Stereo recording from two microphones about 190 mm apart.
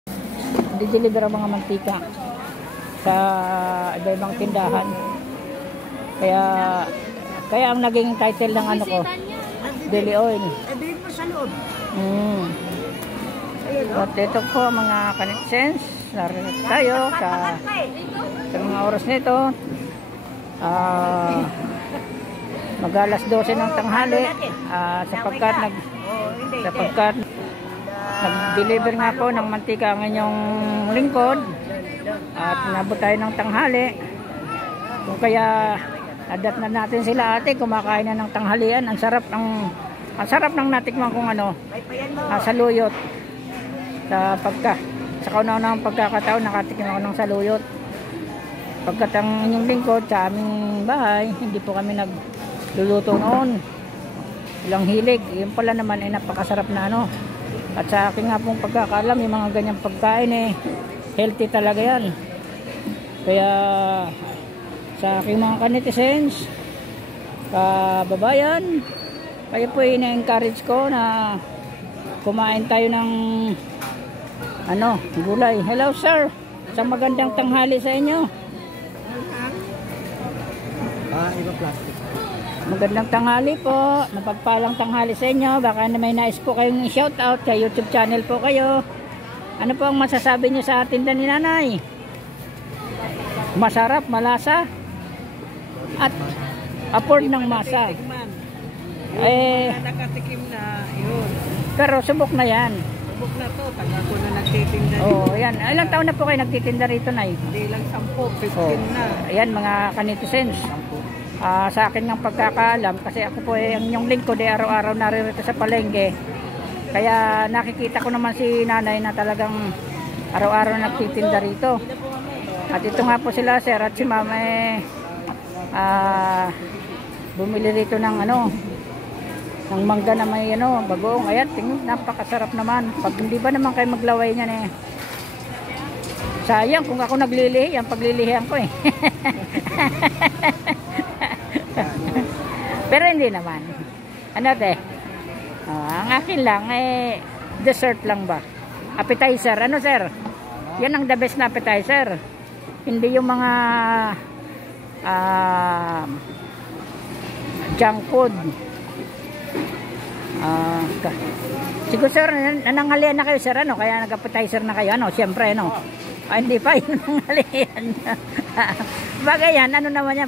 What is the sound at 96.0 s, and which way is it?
Speech, 25° right (ahead or behind).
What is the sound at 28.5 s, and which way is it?
Speech, 5° right (ahead or behind).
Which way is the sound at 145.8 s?
10° right (ahead or behind).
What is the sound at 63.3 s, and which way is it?
A woman's voice, 25° right (ahead or behind).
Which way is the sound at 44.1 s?
5° right (ahead or behind).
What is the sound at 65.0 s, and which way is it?
Speech, 35° right (ahead or behind).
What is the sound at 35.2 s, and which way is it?
Speech, 5° right (ahead or behind).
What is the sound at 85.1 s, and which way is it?
A woman's voice, 30° right (ahead or behind).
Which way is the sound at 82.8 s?
15° right (ahead or behind).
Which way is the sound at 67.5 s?
25° right (ahead or behind).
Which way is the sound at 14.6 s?
10° right (ahead or behind).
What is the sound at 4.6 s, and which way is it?
Speech, 25° right (ahead or behind).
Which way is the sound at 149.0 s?
10° right (ahead or behind).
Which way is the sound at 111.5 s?
10° right (ahead or behind).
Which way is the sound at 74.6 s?
15° right (ahead or behind).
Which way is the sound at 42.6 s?
15° right (ahead or behind).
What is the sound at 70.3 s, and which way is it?
Speech, 20° right (ahead or behind).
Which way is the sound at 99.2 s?
30° right (ahead or behind).